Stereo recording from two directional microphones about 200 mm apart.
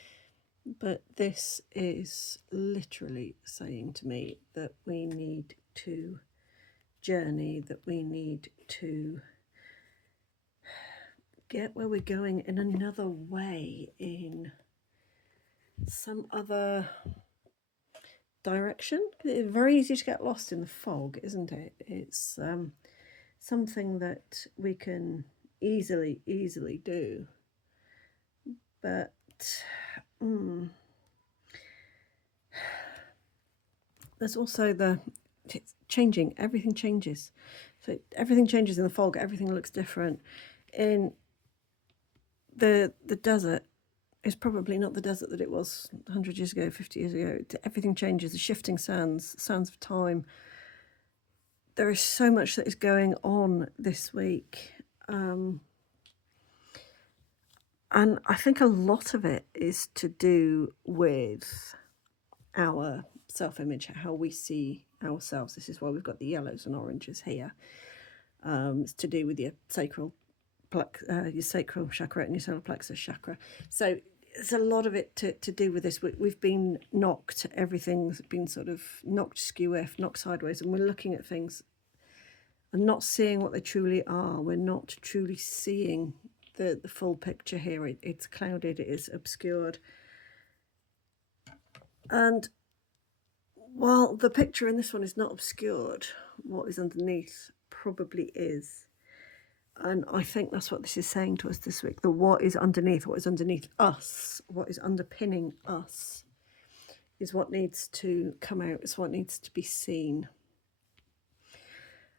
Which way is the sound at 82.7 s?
45° left (ahead or behind).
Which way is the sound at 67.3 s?
45° left (ahead or behind).